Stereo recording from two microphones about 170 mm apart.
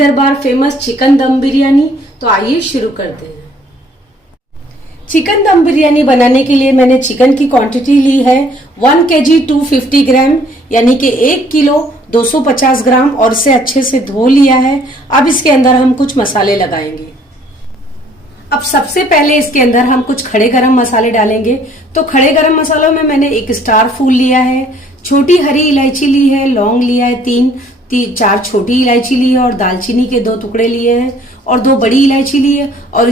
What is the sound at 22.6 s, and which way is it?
A woman's voice, 50° left (ahead or behind).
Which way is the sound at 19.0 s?
50° left (ahead or behind).